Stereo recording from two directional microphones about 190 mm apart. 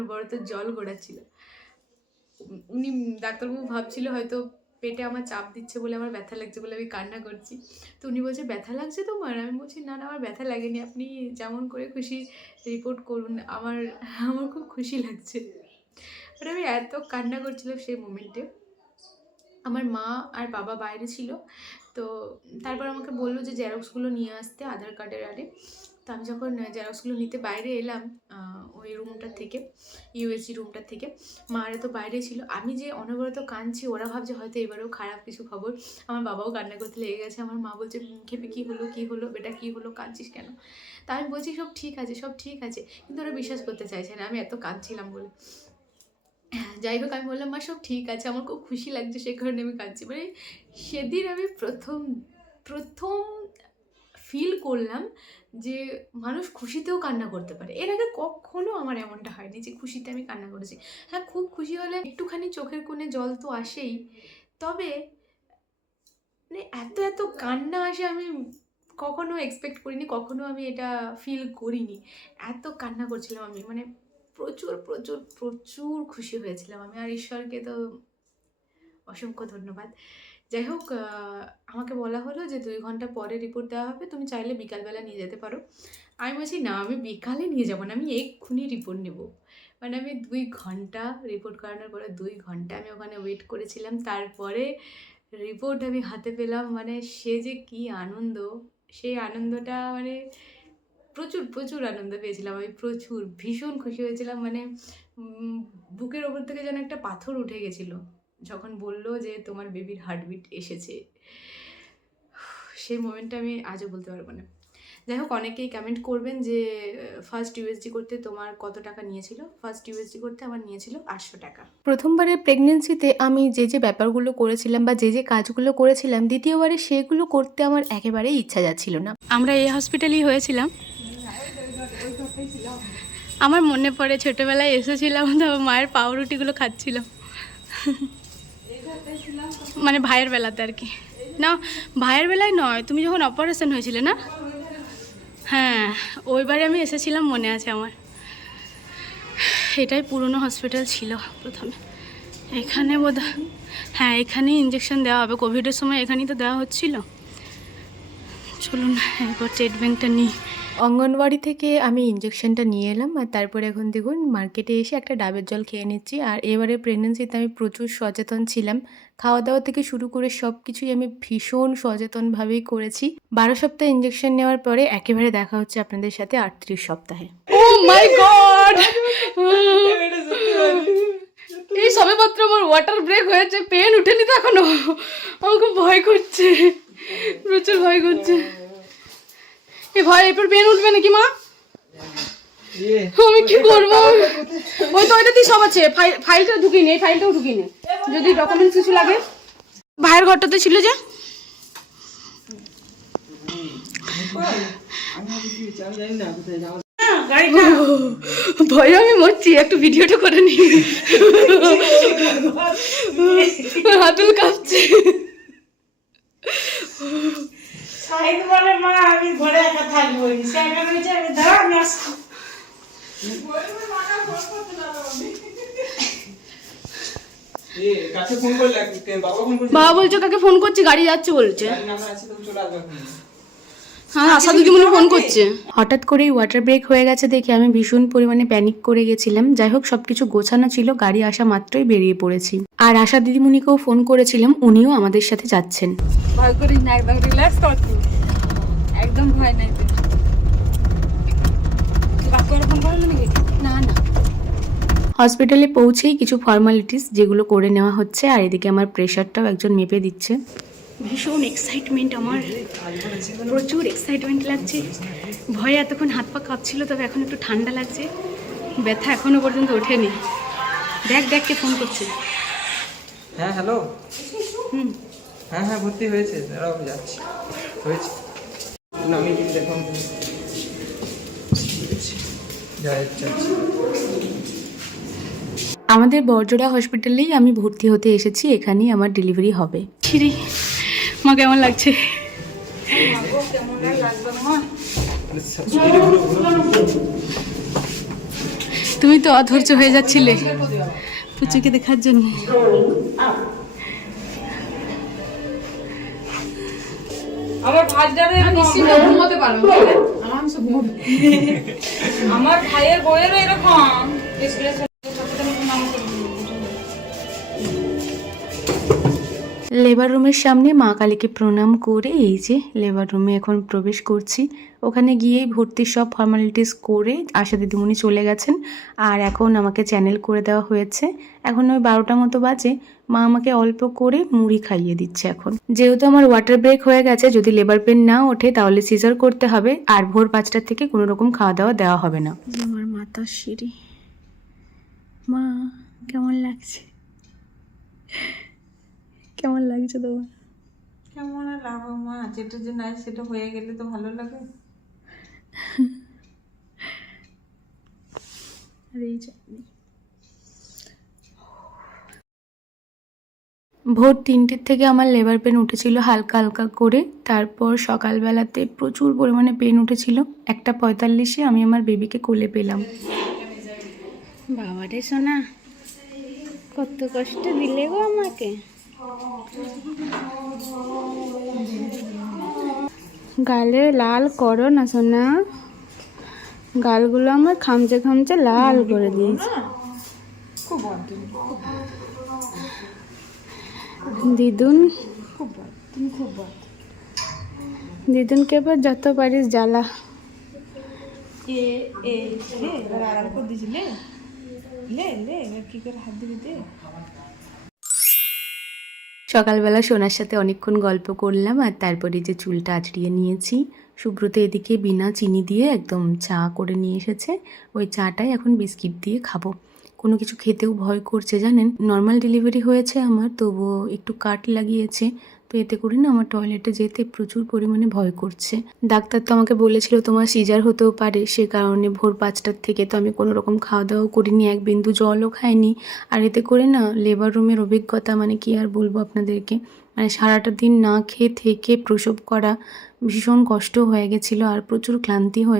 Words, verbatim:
বড় তো জল গড়াচ্ছিল। উনি ডাক্তারবাবু ভাবছিল হয়তো পেটে আমার চাপ দিচ্ছে বলে আমার ব্যথা লাগছে বলে আমি কান্না করছি। তো উনি বলছে ব্যথা লাগছে তোমার? আমি বলছি না না আমার ব্যথা লাগেনি, আপনি যেমন করে খুশি রিপোর্ট করুন, আমার আমার খুব খুশি লাগছে। বাট আমি এত কান্না করছিলাম সেই মোমেন্টে। আমার মা আর বাবা বাইরে ছিল, তো তারপর আমাকে বললো যে জেরক্সগুলো নিয়ে আসতে আধার কার্ডের আরে। তো আমি যখন জেরক্সগুলো নিতে বাইরে এলাম ওই রুমটার থেকে, ইউএসজি রুমটার থেকে, মারা তো বাইরে ছিল। আমি যে অনবরত কাঁদছি, ওরা ভাবছে হয়তো এবারেও খারাপ কিছু খবর। আমার বাবাও কান্না করতে লেগে গেছে। আমার মা বলছে খেপে কী হলো কী হলো বেটা কী হলো, কাঁদছিস কেন? তা আমি বলছি সব ঠিক আছে সব ঠিক আছে, কিন্তু ওরা বিশ্বাস করতে চাইছে না আমি এত কাঁদছিলাম বলে। যাই হোক আমি বললাম মা সব ঠিক আছে, আমার খুব খুশি লাগছে সে কারণে আমি কাঁদছি। মানে সেদিন আমি প্রথম প্রথম ফিল করলাম যে মানুষ খুশিতেও কান্না করতে পারে। এর আগে কখনো আমার এমনটা হয়নি যে খুশিতে আমি কান্না করেছি। হ্যাঁ, খুব খুশি হলে একটুখানি চোখের কোণে জল তো আসেই, তবে মানে এত এত কান্না আসে আমি কখনো এক্সপেক্ট করিনি, কখনো আমি এটা ফিল করিনি। এত কান্না করছিলাম আমি, মানে প্রচুর প্রচুর প্রচুর খুশি হয়েছিলাম আমি। আর ঈশ্বরকে তো অসংখ্য ধন্যবাদ। যাই হোক, আমাকে বলা হলো যে দুই ঘন্টা পরে রিপোর্ট দেওয়া হবে, তুমি চাইলে বিকালবেলা নিয়ে যেতে পারো। আমি বলছি না আমি বিকালে নিয়ে যাবো না, আমি এক্ষুনি রিপোর্ট নেব। মানে আমি দুই ঘন্টা রিপোর্ট করানোর পরে দুই ঘন্টা আমি ওখানে ওয়েট করেছিলাম, তারপরে রিপোর্ট আমি হাতে পেলাম। মানে সে যে কী আনন্দ, সেই আনন্দটা মানে প্রচুর প্রচুর আনন্দ পেয়েছিলাম আমি, প্রচুর ভীষণ খুশি হয়েছিলাম। মানে বুকের ওপর থেকে যেন একটা পাথর উঠে গেছিলো যখন বললো যে তোমার বেবির হার্টবিট এসেছে। সেই মোমেন্টটা আমি আজও বলতে পারবো না। যাই হোক, অনেকেই কমেন্ট করবেন যে ফার্স্ট ইউএসজি করতে তোমার কত টাকা নিয়েছিল। ফার্স্ট ইউএসজি করতে আমার নিয়েছিল আটশো টাকা। প্রথমবারের প্রেগনেন্সিতে আমি যে যে ব্যাপারগুলো করেছিলাম বা যে যে কাজগুলো করেছিলাম, দ্বিতীয়বারে সেগুলো করতে আমার একেবারেই ইচ্ছা যাচ্ছিল না। আমরা এই হসপিটালেই হয়েছিলাম। আমার মনে পড়ে ছোটোবেলায় এসেছিলাম, তো মায়ের পাউরুটিগুলো খাচ্ছিলাম, মানে ভাইয়ের বেলাতে আর কি। না ভাইয়ের বেলায় নয়, তুমি যখন অপারেশন হয়েছিলে না, হ্যাঁ ওইবারে আমি এসেছিলাম, মনে আছে আমার। এটাই পুরনো হসপিটাল ছিল প্রথমে। এখানে বোধ হ্যাঁ এখানেই ইঞ্জেকশন দেওয়া হবে, কোভিডের সময় এখানেই তো দেওয়া হচ্ছিল। চলুন এরপর স্টেট ব্যাংকটা নিই। অঙ্গনওয়াড়ি থেকে আমি ইঞ্জেকশনটা নিয়ে এলাম, আর তারপরে এখন দেখুন মার্কেটে এসে একটা ডাবের জল খেয়ে নিচ্ছি। আর এবারে প্রেগনেন্সিতে আমি প্রচুর সচেতন ছিলাম, খাওয়া দাওয়া থেকে শুরু করে সব কিছুই আমি ভীষণ সচেতনভাবেই করেছি। বারো সপ্তাহ ইঞ্জেকশন নেওয়ার পরে একেবারে দেখা হচ্ছে আপনাদের সাথে আটত্রিশ সপ্তাহে। ও মাই গড, এই সবে মাত্র আমার ওয়াটার ব্রেক হয়েছে, পেন উঠেনি তো এখনো। আমার খুব ভয় করছে, প্রচুর ভয় করছে। এই ভয় এরপর পেন উঠবে নাকি মা? আমি কি করবো? ওই তো ওইটাতেই সব আছে, ফাইলটা ঢুকিয়ে নে, ফাইলটাও ঢুকিয়ে নে, যদি ডকুমেন্টস কিছু লাগে। ভাইয়ের ঘরটাতে ছিল যে, ভয় আমি মরছি। একটু ভিডিওটা করে নি, হাতুল কাঁপছে। মা আমি ঘরে একা থাকবো, বাবা বলছো কাকে ফোন করছি, গাড়ি যাচ্ছে বলছে। হ্যাঁ আশা দিদিমণি ফোন করছে। হঠাৎ করেই ওয়াটার ব্রেক হয়ে গেছে দেখে আমি ভীষণ পরিমাণে প্যানিক করে গেছিলাম। যাই হোক সবকিছু গোছানো ছিল, গাড়ি আসা মাত্রই বেরিয়ে পড়েছি। আর আশা দিদিমণিকেও ফোন করেছিলাম, উনিও আমাদের সাথে যাচ্ছেন। ভয় করিস না, একদম রিল্যাক্স করছি, একদম ভয় নাই। না না হসপিটালে পৌঁছেই কিছু ফর্মালিটিস যেগুলো করে নেওয়া হচ্ছে, আর এদিকে আমার প্রেশারটাও একজন মেপে দিচ্ছে। ভীষণ এক্সাইটমেন্ট, আমার প্রচুর এক্সাইটমেন্ট লাগছে। ভয়ে এতক্ষণ হাত পা কাঁপছিল, তবে এখন একটু ঠান্ডা লাগছে। ব্যথা এখনো পর্যন্ত ওঠেনি। দেখ দেখ কে ফোন করছে। হ্যাঁ হ্যালো। হুম হ্যাঁ হ্যাঁ ভর্তি হয়েছে, দাঁড়াও আমি যাচ্ছি। হয়েছে না আমি দেখুন যাই যাচ্ছি। আমাদের বড়জোড়া হসপিটালেই আমি ভর্তি হতে এসেছি, এখানেই আমার ডেলিভারি হবে। ছিরি মা কেমন লাগছে? তুমি তো অধৈর্য হয়ে যাচ্ছিলে পুচুকে দেখার জন্য। আমার ঘুমোতে পারো, আমার ভাইয়ের বইয়েরও এরকম। লেবার রুমের সামনে মা কালীকে প্রণাম করে এই যে লেবার রুমে এখন প্রবেশ করছি। ওখানে গিয়েই ভর্তির সব ফর্মালিটিস করে আশা দিদিমণি চলে গেছেন, আর এখন আমাকে চ্যানেল করে দেওয়া হয়েছে। এখন ওই বারোটা মতো বাজে, মা আমাকে অল্প করে মুড়ি খাইয়ে দিচ্ছে। এখন যেহেতু আমার ওয়াটার ব্রেক হয়ে গেছে, যদি লেবার পেন না ওঠে তাহলে সিজার করতে হবে, আর ভোর পাঁচটার থেকে কোনো রকম খাওয়া দাওয়া দেওয়া হবে না। আমার মাথা সিঁড়ি। মা কেমন লাগছে? কেমন লাগছে তোমার? কেমন আর লাগো মা, যেটা যে নাই সেটা হয়ে গেলে তো ভালো লাগে। ভোর তিনটের থেকে আমার লেবার পেন উঠেছিল হালকা হালকা করে। তারপর সকালবেলাতে প্রচুর পরিমাণে পেন উঠেছিল। একটা পঁয়তাল্লিশে আমি আমার বেবিকে কোলে পেলাম। বাবারে সোনা, কত কষ্ট দিলে গো আমাকে। গালে লাল করো না সোনা, গালগুলো আমার খামচে খামচে লাল করে দিয়েছে। দিদুন দিদুনকে এবার যত পারিস জ্বালা। সকালবেলা সোনার সাথে অনেকক্ষণ গল্প করলাম, আর তারপরে যে চুলটা আঁচড়িয়ে নিয়েছি। সুব্রত এদিকে বিনা চিনি দিয়ে একদম চা করে নিয়ে এসেছে, ওই চাটাই এখন বিস্কিট দিয়ে খাবো। কোনো কিছু খেতেও ভয় করছে জানেন। নর্মাল ডেলিভারি হয়েছে আমার, তবুও একটু কাট লাগিয়েছে, তো এতে করে না আমার টয়লেটে যেতে প্রচুর পরিমাণে ভয় করছে। ডাক্তার তো আমাকে বলেছিল তোমার সিজার হতেও পারে, সে কারণে ভোর পাঁচটার থেকে তো আমি কোনো রকম খাওয়া দাওয়া করিনি, এক বিন্দু জলও খাইনি। আর এতে করে না লেবার রুমের অভিজ্ঞতা মানে কি আর বলবো আপনাদেরকে, মানে সারাটা দিন না খেয়ে থেকে প্রসব করা ভীষণ কষ্ট হয়ে গেছিলো, আর প্রচুর ক্লান্তি হয়ে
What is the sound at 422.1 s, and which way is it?
Speech, 15° right (ahead or behind).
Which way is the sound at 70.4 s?
Centre (ahead or behind).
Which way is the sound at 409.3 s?
20° right (ahead or behind).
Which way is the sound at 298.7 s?
25° left (ahead or behind).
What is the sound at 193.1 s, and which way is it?
Speech, 5° left (ahead or behind).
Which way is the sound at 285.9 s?
15° right (ahead or behind).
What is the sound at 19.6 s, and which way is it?
A woman's voice, centre (ahead or behind).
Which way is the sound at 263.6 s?
5° left (ahead or behind).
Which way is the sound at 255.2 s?
15° right (ahead or behind).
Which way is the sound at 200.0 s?
10° left (ahead or behind).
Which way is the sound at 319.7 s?
15° right (ahead or behind).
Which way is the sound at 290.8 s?
5° left (ahead or behind).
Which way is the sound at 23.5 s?
Centre (ahead or behind).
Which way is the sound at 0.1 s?
Centre (ahead or behind).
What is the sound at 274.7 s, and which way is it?
A man's voice, 5° left (ahead or behind).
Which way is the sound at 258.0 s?
15° right (ahead or behind).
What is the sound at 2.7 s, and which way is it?
A woman's voice, centre (ahead or behind).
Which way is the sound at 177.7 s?
5° left (ahead or behind).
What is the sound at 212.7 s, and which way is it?
A woman's voice, 10° left (ahead or behind).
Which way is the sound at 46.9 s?
Centre (ahead or behind).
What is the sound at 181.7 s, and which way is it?
A woman's voice, 10° left (ahead or behind).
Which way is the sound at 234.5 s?
Centre (ahead or behind).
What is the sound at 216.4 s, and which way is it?
Gasp, 5° left (ahead or behind).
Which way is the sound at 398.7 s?
10° left (ahead or behind).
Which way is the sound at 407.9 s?
Centre (ahead or behind).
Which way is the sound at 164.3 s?
25° right (ahead or behind).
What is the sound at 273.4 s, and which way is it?
A man's voice, centre (ahead or behind).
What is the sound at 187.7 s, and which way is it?
Speech, 5° left (ahead or behind).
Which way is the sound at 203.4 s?
5° left (ahead or behind).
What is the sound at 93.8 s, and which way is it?
Speech, centre (ahead or behind).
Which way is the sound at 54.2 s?
Centre (ahead or behind).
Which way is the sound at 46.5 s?
Centre (ahead or behind).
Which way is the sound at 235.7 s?
15° right (ahead or behind).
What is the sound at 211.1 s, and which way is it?
Laughter, 5° left (ahead or behind).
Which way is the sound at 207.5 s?
15° left (ahead or behind).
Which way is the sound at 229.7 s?
5° left (ahead or behind).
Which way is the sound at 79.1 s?
5° right (ahead or behind).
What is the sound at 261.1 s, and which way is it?
A man's voice, centre (ahead or behind).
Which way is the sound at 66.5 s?
Centre (ahead or behind).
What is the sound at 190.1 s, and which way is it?
Speech, 10° left (ahead or behind).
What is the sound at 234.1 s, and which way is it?
A woman's voice, centre (ahead or behind).